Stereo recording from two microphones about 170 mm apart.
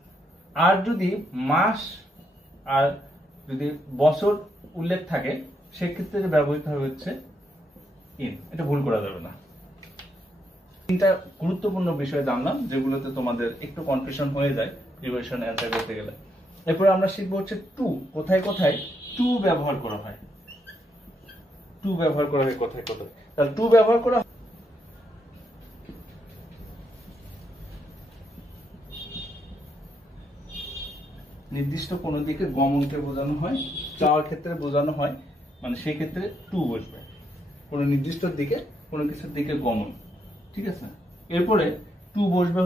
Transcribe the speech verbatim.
আর যদি মাস আর যদি বছর উল্লেখ থাকে সেক্ষেত্রে ব্যবহৃত হবে হচ্ছে ইন। এটা ভুল করা যাবে না। তিনটা গুরুত্বপূর্ণ বিষয় জানলাম যেগুলোতে তোমাদের একটু কনফিউশন হয়ে যায় প্রিপারেশন অ্যান্সার করতে গেলে। এরপরে আমরা শিখবো হচ্ছে টু, কোথায় কোথায় টু ব্যবহার করা হয়। টু ব্যবহার করা হয় কোথায় কোথায়। তাহলে টু ব্যবহার করা নির্দিষ্ট কোনো দিকে গমনকে বোঝানো হয়, যাওয়ার ক্ষেত্রে বোঝানো হয়, মানে সেই ক্ষেত্রে টু বসবে। কোনো নির্দিষ্ট দিকে কোনো কিছুর দিকে গমন, ঠিক আছে। এরপরে টু বসবে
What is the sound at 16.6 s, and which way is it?
A man's voice, 15° left (ahead or behind).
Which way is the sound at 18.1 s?
15° left (ahead or behind).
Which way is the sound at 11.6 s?
Centre (ahead or behind).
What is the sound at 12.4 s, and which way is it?
A man's voice, 15° left (ahead or behind).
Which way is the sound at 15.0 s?
Centre (ahead or behind).